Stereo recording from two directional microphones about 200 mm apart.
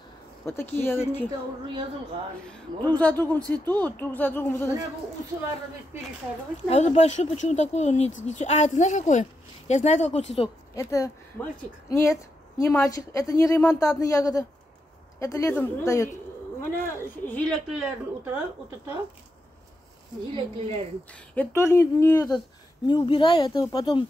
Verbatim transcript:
Вот такие ягодки. Друг за другом цветут, друг за другом. Вот этот... А вот большой, почему такой он не, не... А, ты знаешь какой? Я знаю какой цветок. Это... Мальчик? Нет, не мальчик. Это не ремонтантная ягода. Это летом ну, дает. Это тоже не, не, этот, не убираю, это потом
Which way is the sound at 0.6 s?
10° left (ahead or behind).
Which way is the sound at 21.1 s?
5° left (ahead or behind).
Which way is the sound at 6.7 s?
30° left (ahead or behind).